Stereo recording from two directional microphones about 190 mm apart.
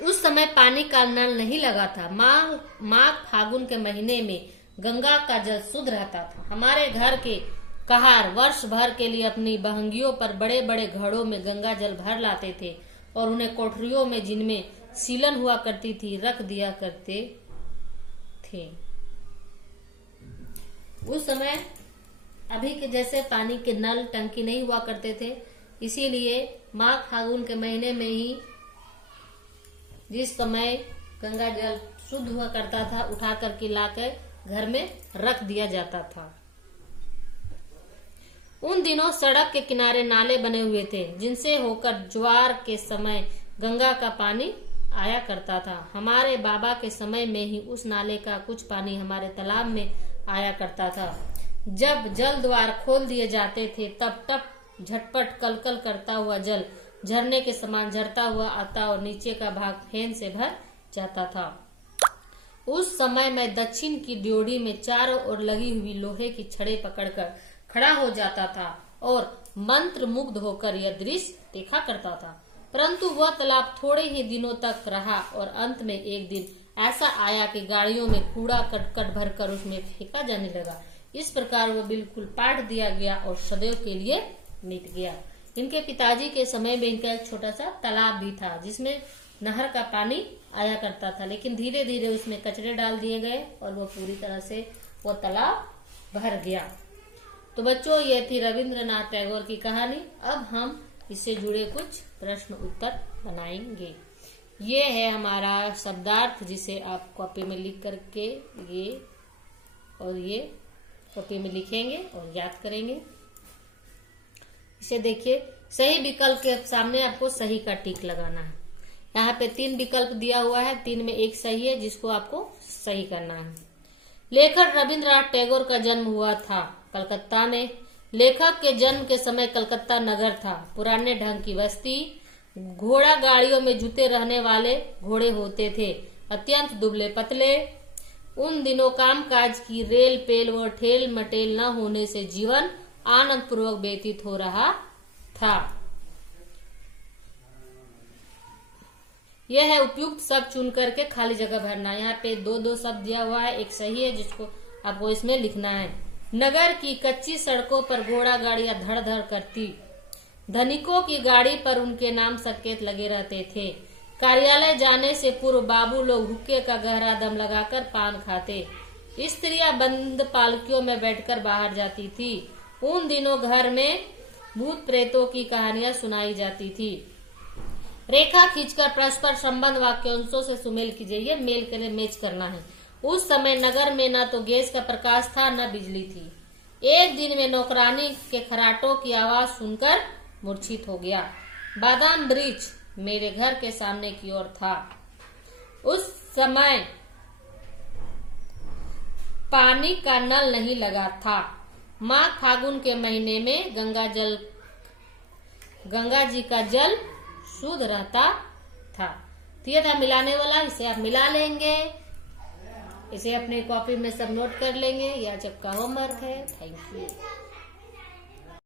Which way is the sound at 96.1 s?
45° left (ahead or behind).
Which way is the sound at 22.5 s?
40° left (ahead or behind).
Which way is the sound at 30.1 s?
40° left (ahead or behind).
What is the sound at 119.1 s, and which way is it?
A woman's voice, 30° left (ahead or behind).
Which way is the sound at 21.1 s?
45° left (ahead or behind).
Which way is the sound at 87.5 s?
35° left (ahead or behind).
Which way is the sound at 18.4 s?
40° left (ahead or behind).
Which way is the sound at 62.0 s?
45° right (ahead or behind).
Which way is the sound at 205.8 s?
30° left (ahead or behind).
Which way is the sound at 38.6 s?
30° left (ahead or behind).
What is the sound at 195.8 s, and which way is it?
A woman's voice, 30° left (ahead or behind).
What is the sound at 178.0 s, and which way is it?
A woman's voice, 30° left (ahead or behind).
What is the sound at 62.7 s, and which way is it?
A woman's voice, 30° left (ahead or behind).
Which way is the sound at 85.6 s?
35° left (ahead or behind).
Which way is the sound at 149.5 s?
30° left (ahead or behind).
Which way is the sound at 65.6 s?
30° left (ahead or behind).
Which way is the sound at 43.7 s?
30° left (ahead or behind).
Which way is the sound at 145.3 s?
30° left (ahead or behind).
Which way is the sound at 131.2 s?
30° left (ahead or behind).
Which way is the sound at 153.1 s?
30° left (ahead or behind).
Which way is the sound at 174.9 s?
30° left (ahead or behind).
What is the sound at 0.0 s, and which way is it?
A woman's voice, 35° left (ahead or behind).